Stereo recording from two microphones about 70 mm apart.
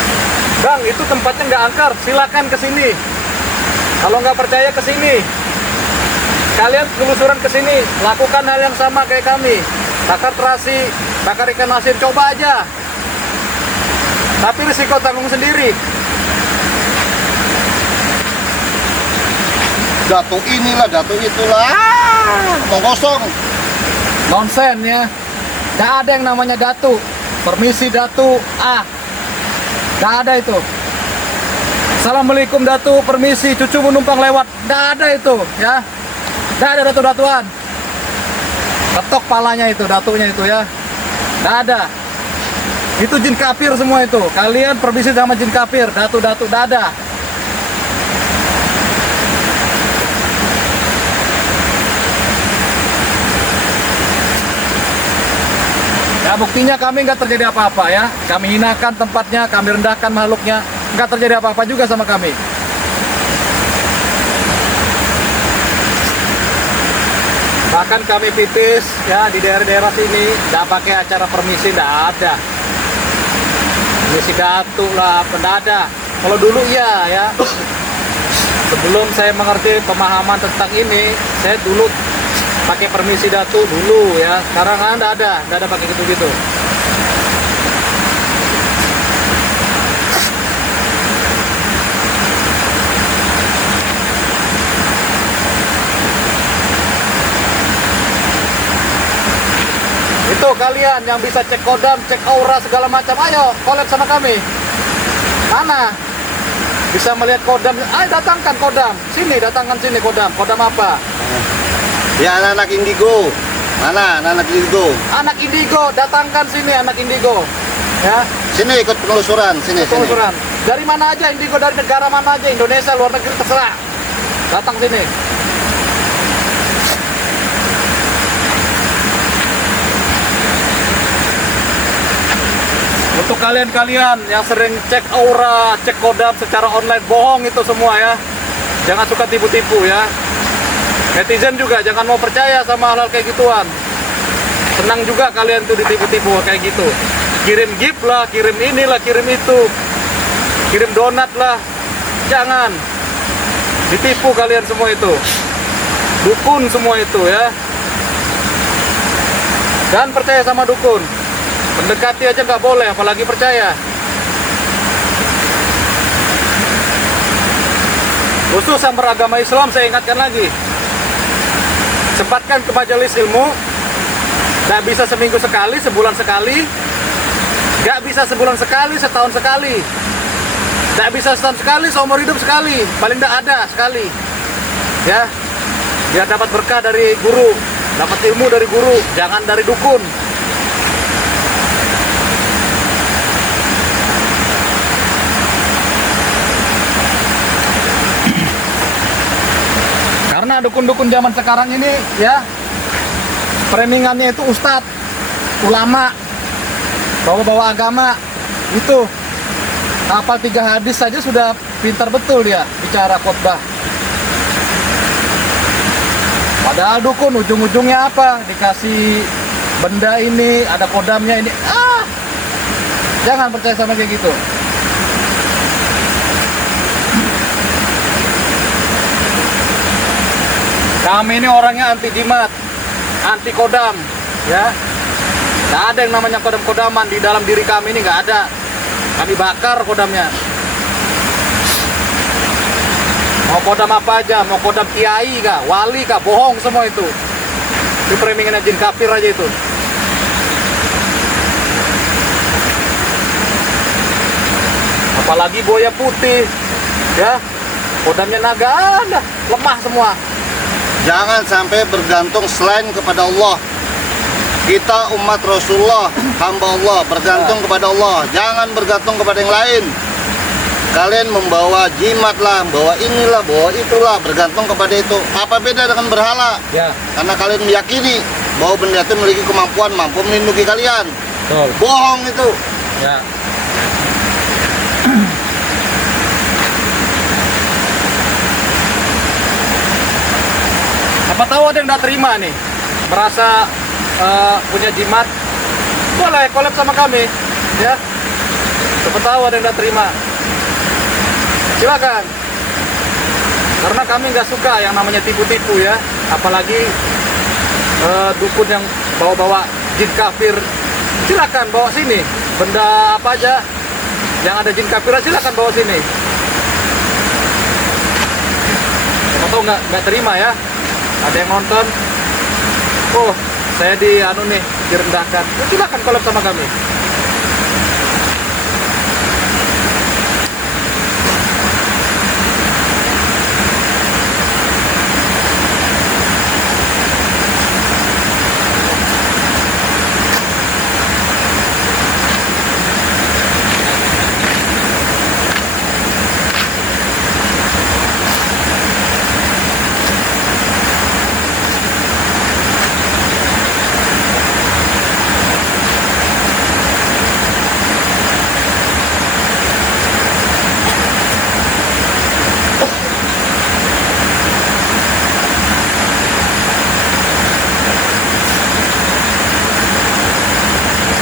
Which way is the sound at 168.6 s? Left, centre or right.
Right.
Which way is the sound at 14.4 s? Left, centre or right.
Right.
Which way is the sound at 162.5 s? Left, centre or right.
Right.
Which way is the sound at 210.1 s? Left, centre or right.
Right.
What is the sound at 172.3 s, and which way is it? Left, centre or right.
Speech, right.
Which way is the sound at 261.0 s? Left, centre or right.
Centre.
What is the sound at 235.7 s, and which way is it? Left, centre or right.
Speech, right.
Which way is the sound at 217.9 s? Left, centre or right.
Right.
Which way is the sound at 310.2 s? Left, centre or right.
Right.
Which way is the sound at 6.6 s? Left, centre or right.
Right.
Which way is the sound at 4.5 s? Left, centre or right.
Right.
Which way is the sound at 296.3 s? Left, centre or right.
Right.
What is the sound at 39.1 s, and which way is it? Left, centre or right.
Speech, right.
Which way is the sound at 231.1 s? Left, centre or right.
Right.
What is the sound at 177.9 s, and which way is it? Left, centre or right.
Speech, right.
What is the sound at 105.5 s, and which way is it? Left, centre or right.
Speech, right.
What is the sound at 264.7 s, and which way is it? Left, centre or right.
Speech, centre.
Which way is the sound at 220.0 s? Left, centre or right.
Right.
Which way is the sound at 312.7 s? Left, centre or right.
Right.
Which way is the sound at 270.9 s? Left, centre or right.
Centre.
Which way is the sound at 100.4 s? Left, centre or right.
Right.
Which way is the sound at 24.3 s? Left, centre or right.
Right.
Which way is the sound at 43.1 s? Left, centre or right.
Right.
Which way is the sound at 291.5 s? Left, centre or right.
Right.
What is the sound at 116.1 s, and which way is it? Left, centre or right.
Speech, right.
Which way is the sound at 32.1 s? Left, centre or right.
Right.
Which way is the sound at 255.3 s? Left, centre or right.
Right.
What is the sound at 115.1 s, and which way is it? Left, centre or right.
Speech, right.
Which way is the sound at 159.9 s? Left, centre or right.
Right.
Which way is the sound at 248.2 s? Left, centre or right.
Right.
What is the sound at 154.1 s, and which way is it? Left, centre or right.
Speech, right.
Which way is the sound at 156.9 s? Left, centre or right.
Right.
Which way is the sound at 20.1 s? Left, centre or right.
Centre.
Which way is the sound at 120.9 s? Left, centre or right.
Right.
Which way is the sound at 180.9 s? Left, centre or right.
Right.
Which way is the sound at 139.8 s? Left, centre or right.
Right.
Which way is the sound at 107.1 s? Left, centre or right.
Right.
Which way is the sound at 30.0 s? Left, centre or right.
Right.